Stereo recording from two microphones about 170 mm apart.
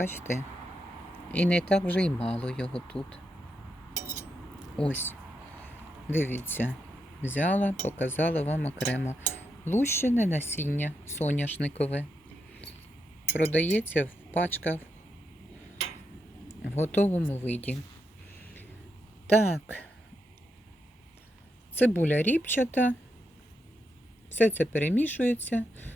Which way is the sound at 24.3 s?
10° left (ahead or behind).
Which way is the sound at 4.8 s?
10° left (ahead or behind).